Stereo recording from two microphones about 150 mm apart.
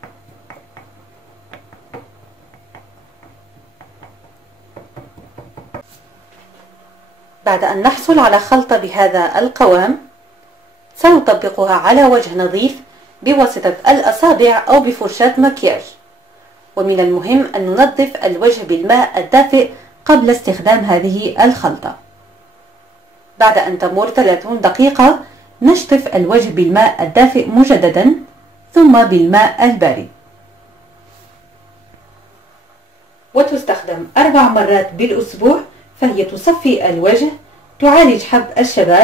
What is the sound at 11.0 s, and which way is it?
A woman's voice, 20° right (ahead or behind).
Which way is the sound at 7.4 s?
20° right (ahead or behind).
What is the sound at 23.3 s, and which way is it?
Speech, 20° right (ahead or behind).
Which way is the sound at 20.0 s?
20° right (ahead or behind).